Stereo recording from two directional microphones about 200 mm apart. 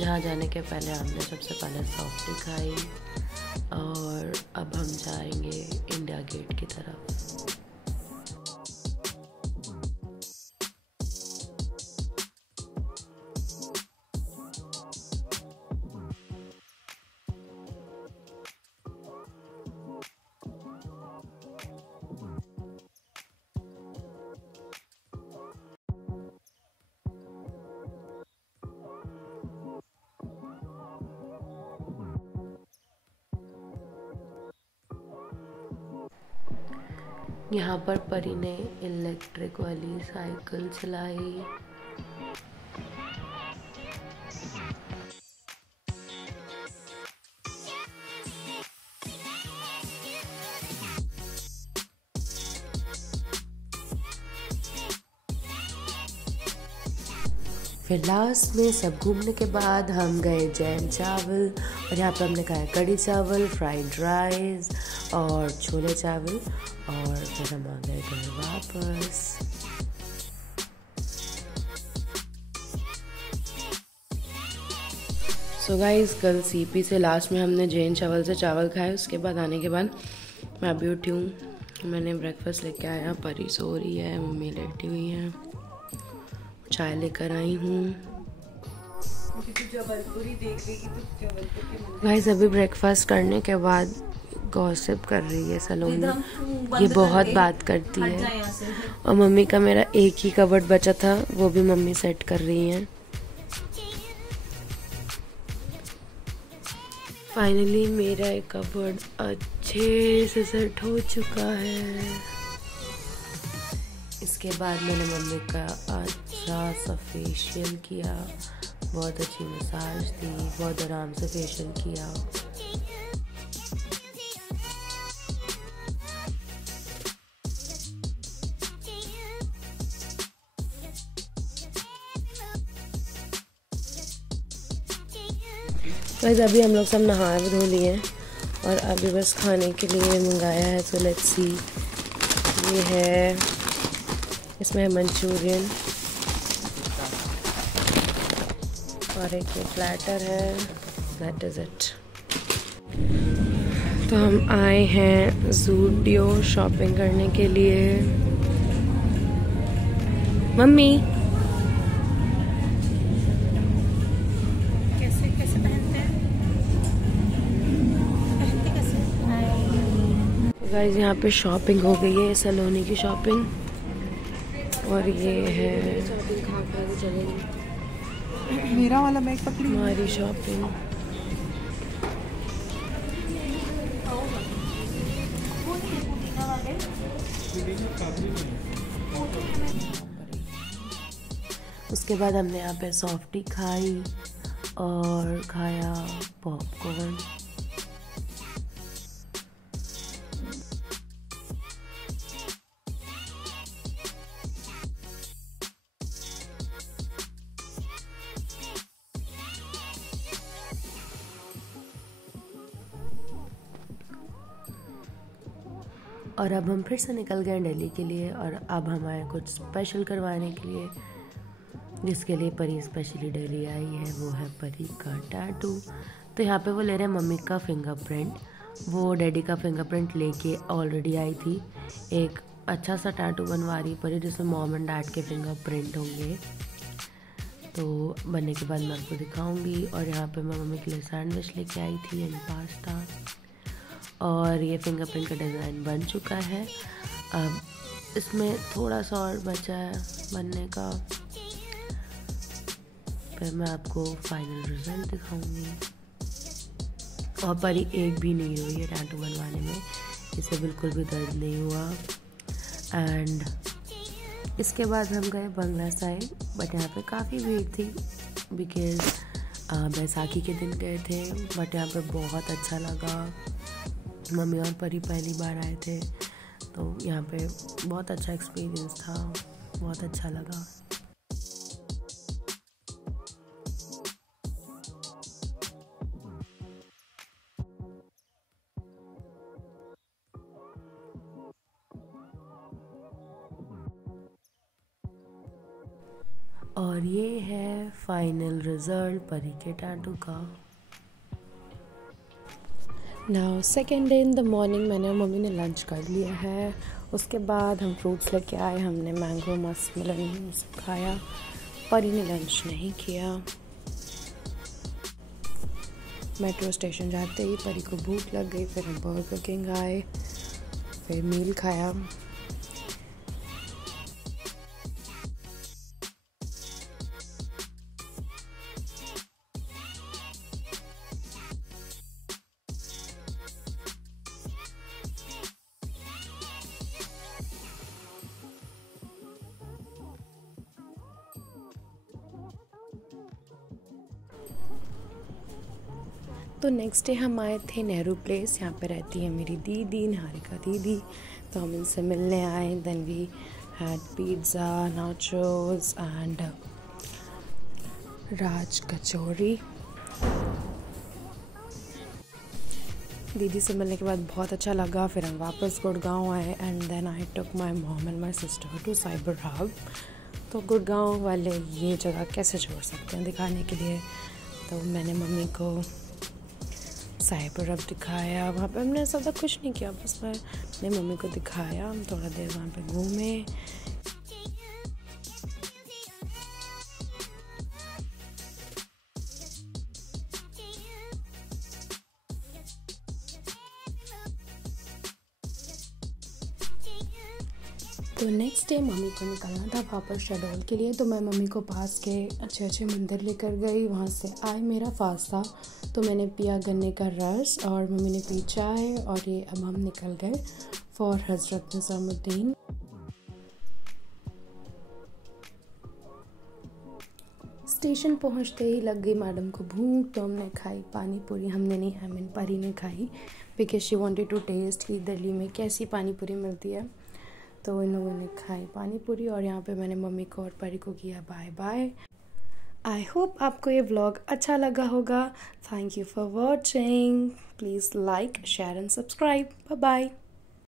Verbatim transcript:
यहाँ जाने के पहले हमने सबसे पहले सॉफ्टी खाई और अब हम जाएंगे इंडिया गेट की तरफ। यहाँ पर परी ने इलेक्ट्रिक वाली साइकिल चलाई। फिर लास्ट में सब घूमने के बाद हम गए जैन चावल और यहाँ पर हमने खाया कड़ी चावल, फ्राइड राइस और छोले चावल और फिर हम आ गए घर वापस। सो गाइस, कल सीपी से लास्ट में हमने जैन चावल से चावल खाए। उसके बाद आने के बाद मैं अभी उठी हूँ, मैंने ब्रेकफास्ट लेके आया। परी सो रही है, मम्मी लेटी हुई है, चाय लेकर आई हूँ। गाइस अभी ब्रेकफास्ट करने के बाद गॉसिप कर रही है सलोनी, ये बहुत बात करती है। और मम्मी का मेरा एक ही कबर्ड बचा था, वो भी मम्मी सेट कर रही हैं। फाइनली मेरा एक कबर्ड अच्छे से सेट हो चुका है। इसके बाद मैंने मम्मी का अच्छा सा फेशियल किया, बहुत अच्छी मसाज दी, बहुत आराम से फेशियल किया। गाइस अभी हम लोग सब नहा धो लिए और अभी बस खाने के लिए मंगाया है। सो लेट्स सी, ये है, इसमें है मंचूरियन और एक ये प्लेटर है। That is it. तो हम आए हैं ज़ूडियो शॉपिंग करने के लिए। मम्मी कैसे कैसे पहनते हैं, पहनते कैसे? गाइस यहाँ पे शॉपिंग हो गई है, सलोनी की शॉपिंग। और ये है शॉपिंग खा खा के चलेगी। मेरा वाला बैग पकड़ी, हमारी शॉपिंग। उसके बाद हमने यहाँ पे सॉफ्टी खाई और खाया पॉपकॉर्न। और अब हम फिर से निकल गए दिल्ली के लिए और अब हम आए कुछ स्पेशल करवाने के लिए। जिसके लिए परी स्पेशली दिल्ली आई है, वो है परी का टैटू। तो यहाँ पे वो ले रहे हैं मम्मी का फिंगरप्रिंट। वो डैडी का फिंगरप्रिंट लेके ऑलरेडी आई थी। एक अच्छा सा टैटू बनवा रही परी जिसमें मॉम एंड डैड के फिंगरप्रिंट होंगे। तो बनने के बाद मैं आपको दिखाऊंगी। और यहाँ पे मैं मम्मी के लिए सैंडविच लेके आई थी एंड पास्ता। और ये फिंगरप्रिंट का डिज़ाइन बन चुका है। अब इसमें थोड़ा सा और बचा है बनने का, फिर मैं आपको फाइनल रिजल्ट दिखाऊंगी। और परी एक भी नहीं हुई है टैटू बनवाने में, इसे बिल्कुल भी दर्द नहीं हुआ। एंड इसके बाद हम गए बंगला साइड, बट यहाँ पे काफ़ी भीड़ थी बिकॉज बैसाखी के दिन गए थे। बट यहाँ पे बहुत अच्छा लगा। मम्मी और परी पहली बार आए थे तो यहाँ पे बहुत अच्छा एक्सपीरियंस था, बहुत अच्छा लगा। और ये है फाइनल रिजल्ट परी के टैटू का। Now second day in the morning मैंने और मम्मी ने लंच कर लिया है। उसके बाद हम फ्रूट्स लेके आए, हमने मैंगो मस्कमेलन खाया। परी ने लंच नहीं किया। मेट्रो स्टेशन जाते ही परी को भूख लग गई, फिर हम बर्गर किंग आए, फिर मील खाया। तो नेक्स्ट डे हम आए थे नेहरू प्लेस। यहाँ पे रहती है मेरी दीदी, निहारिका दीदी, तो हम इनसे मिलने आए। Then we had pizza, nachos and राज कचौरी। दीदी से मिलने के बाद बहुत अच्छा लगा। फिर हम वापस गुड़गांव आए and then I took my mom and my sister to cyber hub. तो गुड़गांव वाले ये जगह कैसे छोड़ सकते हैं दिखाने के लिए, तो मैंने मम्मी को साइबर हब दिखाया। वहाँ पे हमने ज़्यादा कुछ नहीं किया, बस मैंने मम्मी को दिखाया। हम थोड़ा देर वहाँ पे घूमे। तो नेक्स्ट डे मम्मी को निकलना था वापस शहडोल के लिए, तो मैं मम्मी को पास के अच्छे अच्छे मंदिर लेकर गई। वहाँ से आए मेरा फास्ट था तो मैंने पिया गन्ने का रस और मम्मी ने पी चाय। और ये अब हम निकल गए फॉर हज़रत निज़ामुद्दीन। स्टेशन पहुँचते ही लग गई मैडम को भूख, तो हमने खाई पानी पूरी। हमने नहीं, आई मीन परी ने खाई because she wanted to test कि दिल्ली में कैसी पानी पूरी मिलती है। तो इन लोगों ने खाई पानी पूरी और यहाँ पे मैंने मम्मी को और परी को किया बाय बाय। आई होप आपको ये व्लॉग अच्छा लगा होगा। Thank you for watching. Please like, share and subscribe. Bye bye.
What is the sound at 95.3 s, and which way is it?
A woman's voice, centre (ahead or behind).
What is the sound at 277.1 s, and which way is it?
Speech, 15° right (ahead or behind).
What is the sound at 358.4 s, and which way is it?
A woman's voice, 25° right (ahead or behind).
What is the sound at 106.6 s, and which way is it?
A woman's voice, centre (ahead or behind).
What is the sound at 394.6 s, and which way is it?
Music, centre (ahead or behind).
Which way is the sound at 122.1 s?
Centre (ahead or behind).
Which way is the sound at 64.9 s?
Centre (ahead or behind).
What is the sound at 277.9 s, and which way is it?
Speech, 15° right (ahead or behind).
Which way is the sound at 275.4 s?
20° right (ahead or behind).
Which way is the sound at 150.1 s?
Centre (ahead or behind).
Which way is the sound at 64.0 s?
15° right (ahead or behind).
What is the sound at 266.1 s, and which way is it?
A woman's voice, centre (ahead or behind).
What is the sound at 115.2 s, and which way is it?
A woman's voice, centre (ahead or behind).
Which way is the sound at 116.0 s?
Centre (ahead or behind).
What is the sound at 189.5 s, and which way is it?
Music, centre (ahead or behind).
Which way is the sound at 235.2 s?
Centre (ahead or behind).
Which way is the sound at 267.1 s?
15° right (ahead or behind).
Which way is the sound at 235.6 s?
10° right (ahead or behind).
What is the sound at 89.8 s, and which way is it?
Speech, centre (ahead or behind).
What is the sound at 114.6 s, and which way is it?
Speech, 15° right (ahead or behind).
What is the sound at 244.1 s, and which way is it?
Speech, 10° right (ahead or behind).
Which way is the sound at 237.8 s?
Centre (ahead or behind).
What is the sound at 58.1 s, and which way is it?
A woman's voice, 25° right (ahead or behind).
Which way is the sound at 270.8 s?
20° right (ahead or behind).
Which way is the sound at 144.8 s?
Centre (ahead or behind).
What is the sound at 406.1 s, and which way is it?
Speech, 20° right (ahead or behind).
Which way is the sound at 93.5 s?
10° right (ahead or behind).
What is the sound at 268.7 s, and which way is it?
Speech, centre (ahead or behind).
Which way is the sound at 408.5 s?
25° right (ahead or behind).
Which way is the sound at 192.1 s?
5° right (ahead or behind).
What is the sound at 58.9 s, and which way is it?
Music, centre (ahead or behind).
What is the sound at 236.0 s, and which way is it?
Speech, centre (ahead or behind).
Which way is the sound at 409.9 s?
25° right (ahead or behind).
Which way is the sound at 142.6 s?
Centre (ahead or behind).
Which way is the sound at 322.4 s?
Centre (ahead or behind).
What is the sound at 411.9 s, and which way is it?
Speech, centre (ahead or behind).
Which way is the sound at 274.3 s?
15° right (ahead or behind).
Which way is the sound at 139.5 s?
Centre (ahead or behind).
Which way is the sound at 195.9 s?
Centre (ahead or behind).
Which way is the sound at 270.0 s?
20° right (ahead or behind).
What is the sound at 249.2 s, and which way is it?
Speech, 15° right (ahead or behind).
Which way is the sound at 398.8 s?
Centre (ahead or behind).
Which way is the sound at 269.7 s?
15° right (ahead or behind).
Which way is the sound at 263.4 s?
Centre (ahead or behind).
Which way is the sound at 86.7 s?
Centre (ahead or behind).